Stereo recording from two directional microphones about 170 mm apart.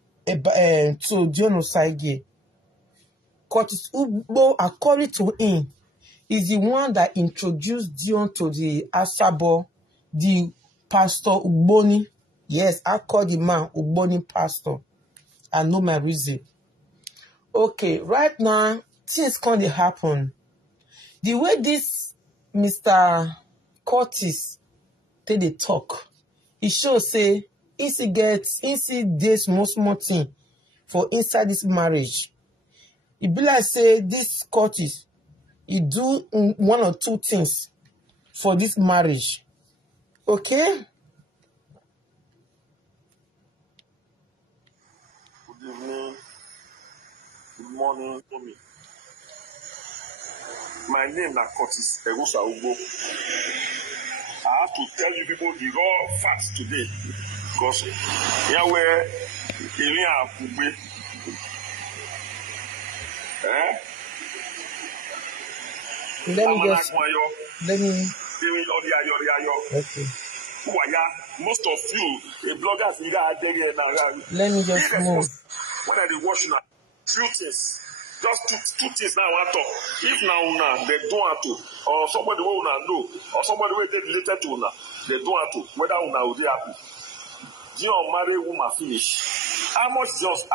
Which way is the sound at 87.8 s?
25° right (ahead or behind).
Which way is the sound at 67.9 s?
60° right (ahead or behind).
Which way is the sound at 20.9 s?
25° right (ahead or behind).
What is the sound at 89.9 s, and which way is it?
Music, 15° right (ahead or behind).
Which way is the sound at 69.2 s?
50° right (ahead or behind).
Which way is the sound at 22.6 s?
20° right (ahead or behind).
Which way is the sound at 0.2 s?
30° right (ahead or behind).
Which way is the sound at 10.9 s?
25° right (ahead or behind).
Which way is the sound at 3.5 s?
20° right (ahead or behind).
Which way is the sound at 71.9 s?
35° right (ahead or behind).